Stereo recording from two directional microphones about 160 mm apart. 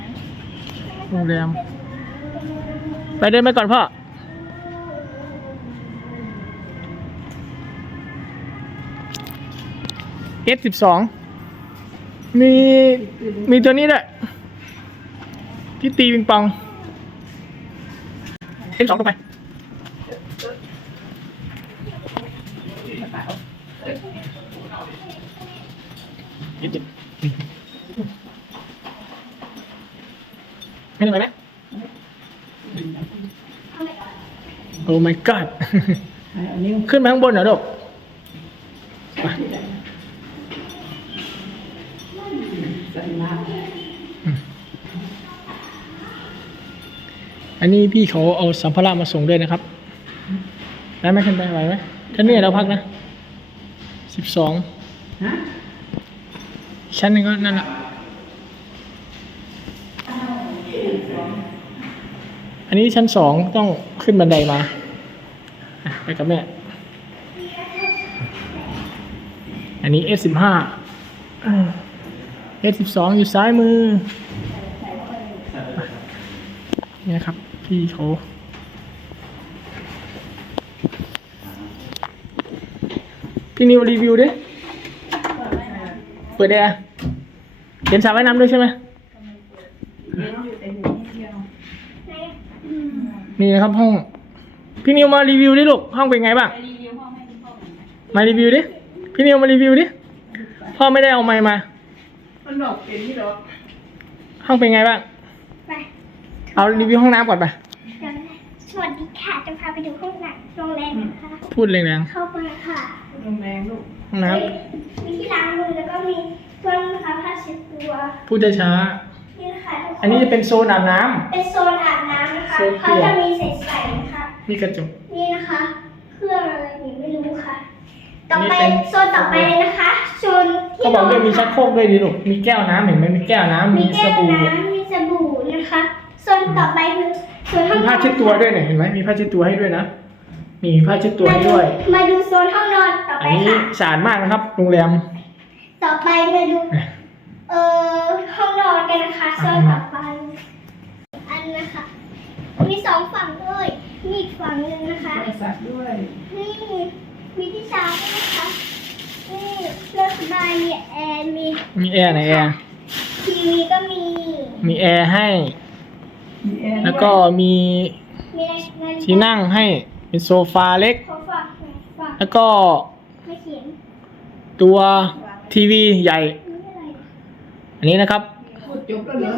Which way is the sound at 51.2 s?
25° right (ahead or behind).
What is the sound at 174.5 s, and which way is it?
A man's voice, centre (ahead or behind).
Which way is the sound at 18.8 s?
Centre (ahead or behind).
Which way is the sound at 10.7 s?
20° right (ahead or behind).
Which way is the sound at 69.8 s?
10° right (ahead or behind).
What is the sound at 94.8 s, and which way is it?
A man's voice, 10° right (ahead or behind).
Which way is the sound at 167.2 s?
10° right (ahead or behind).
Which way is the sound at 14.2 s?
5° right (ahead or behind).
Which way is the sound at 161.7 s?
10° right (ahead or behind).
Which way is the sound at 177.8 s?
5° right (ahead or behind).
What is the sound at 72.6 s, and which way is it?
Speech, 20° right (ahead or behind).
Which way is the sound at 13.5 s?
5° right (ahead or behind).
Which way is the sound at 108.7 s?
20° right (ahead or behind).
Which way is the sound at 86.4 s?
20° right (ahead or behind).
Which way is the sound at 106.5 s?
20° right (ahead or behind).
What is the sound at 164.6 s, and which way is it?
Speech, 5° right (ahead or behind).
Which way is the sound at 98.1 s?
5° right (ahead or behind).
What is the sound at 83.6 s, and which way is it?
Speech, 15° right (ahead or behind).